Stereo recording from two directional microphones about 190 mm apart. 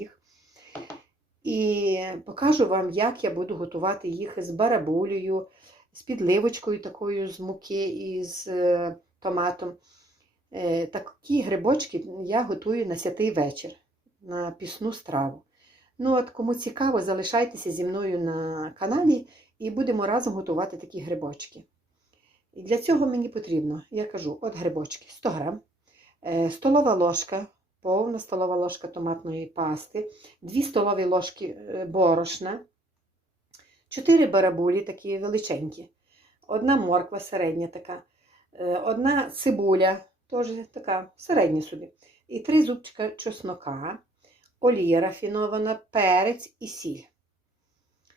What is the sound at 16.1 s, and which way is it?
Speech, 25° right (ahead or behind).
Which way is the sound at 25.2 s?
20° right (ahead or behind).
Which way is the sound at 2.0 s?
25° right (ahead or behind).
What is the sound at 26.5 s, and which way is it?
Speech, 25° right (ahead or behind).